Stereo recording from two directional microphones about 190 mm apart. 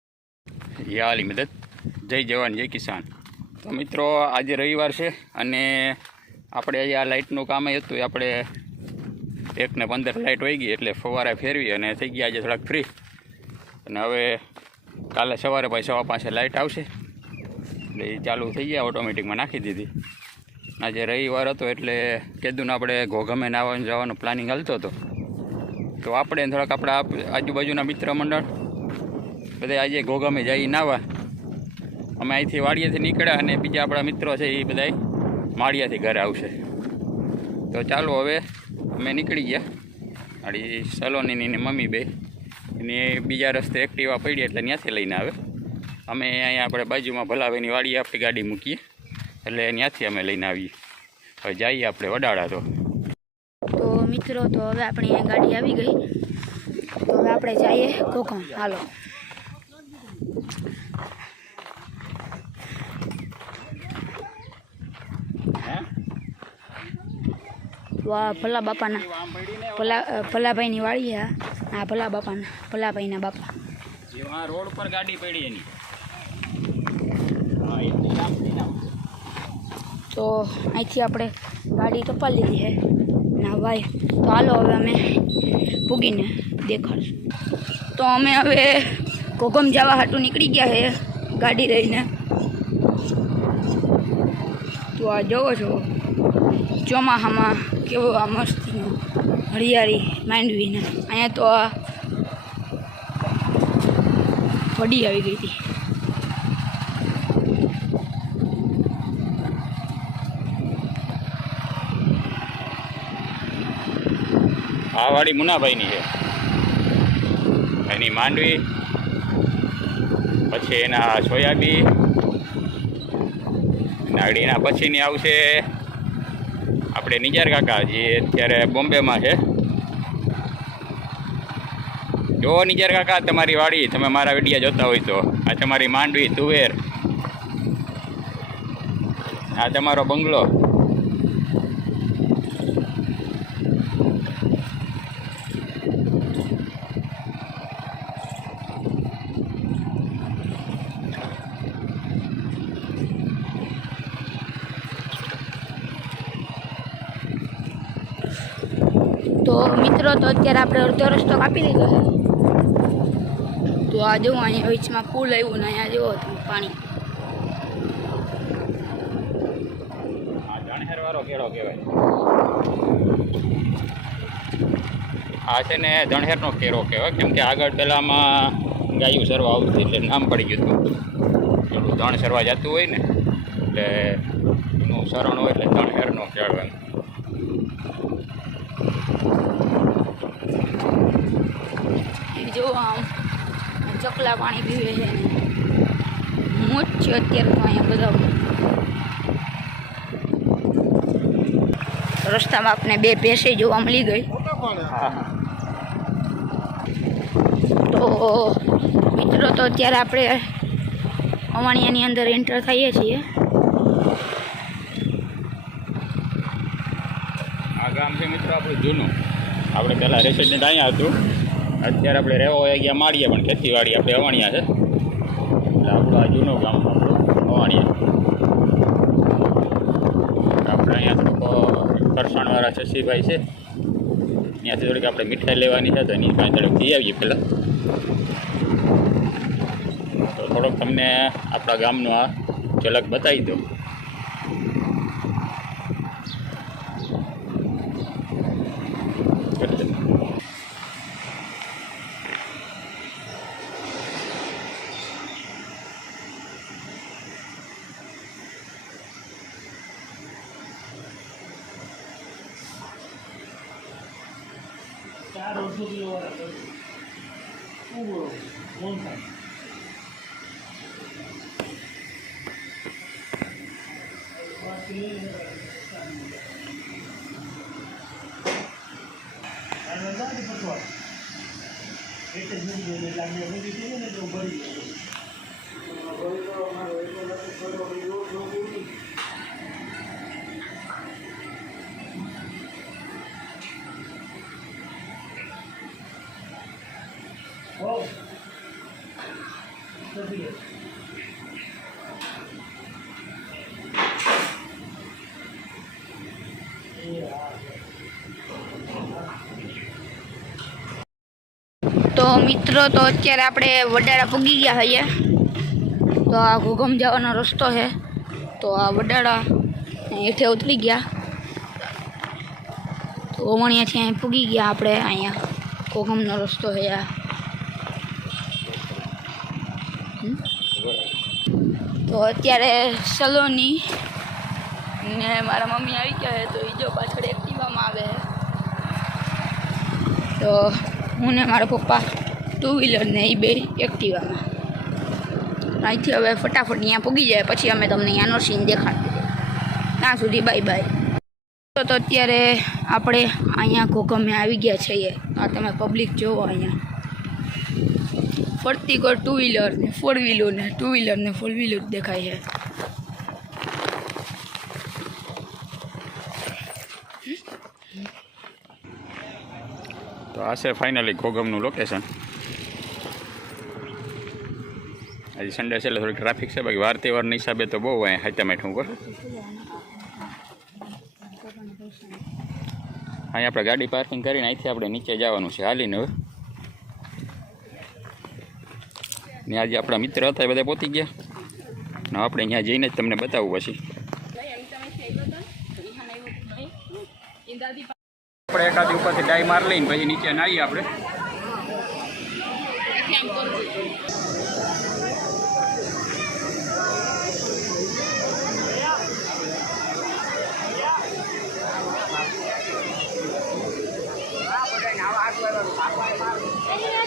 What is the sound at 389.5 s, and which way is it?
Speech, 15° left (ahead or behind).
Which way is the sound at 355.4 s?
5° right (ahead or behind).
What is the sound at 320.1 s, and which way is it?
Speech, 25° left (ahead or behind).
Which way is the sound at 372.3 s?
50° left (ahead or behind).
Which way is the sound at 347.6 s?
15° left (ahead or behind).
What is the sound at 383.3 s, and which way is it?
Speech, 10° left (ahead or behind).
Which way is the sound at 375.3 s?
Centre (ahead or behind).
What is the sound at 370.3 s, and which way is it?
Speech, centre (ahead or behind).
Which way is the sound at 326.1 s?
20° left (ahead or behind).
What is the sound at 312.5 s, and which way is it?
Speech, centre (ahead or behind).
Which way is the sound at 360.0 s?
15° left (ahead or behind).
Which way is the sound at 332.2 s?
15° left (ahead or behind).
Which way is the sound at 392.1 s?
5° left (ahead or behind).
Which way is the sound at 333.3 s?
25° left (ahead or behind).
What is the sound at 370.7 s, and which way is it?
Speech, centre (ahead or behind).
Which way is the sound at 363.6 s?
Centre (ahead or behind).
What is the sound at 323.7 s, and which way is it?
Speech, 5° left (ahead or behind).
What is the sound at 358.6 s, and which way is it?
Speech, centre (ahead or behind).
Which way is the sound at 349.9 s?
10° left (ahead or behind).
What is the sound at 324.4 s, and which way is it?
Speech, 5° left (ahead or behind).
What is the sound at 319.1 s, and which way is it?
Speech, 5° left (ahead or behind).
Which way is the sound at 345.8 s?
15° left (ahead or behind).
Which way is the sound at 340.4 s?
20° left (ahead or behind).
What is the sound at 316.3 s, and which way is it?
A woman's voice, 15° left (ahead or behind).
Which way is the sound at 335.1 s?
Centre (ahead or behind).